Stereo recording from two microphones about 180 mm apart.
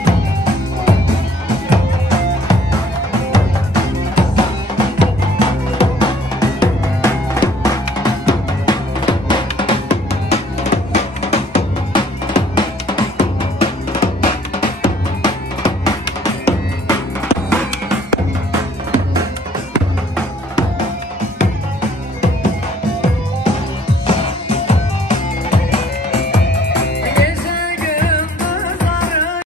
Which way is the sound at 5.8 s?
25° left (ahead or behind).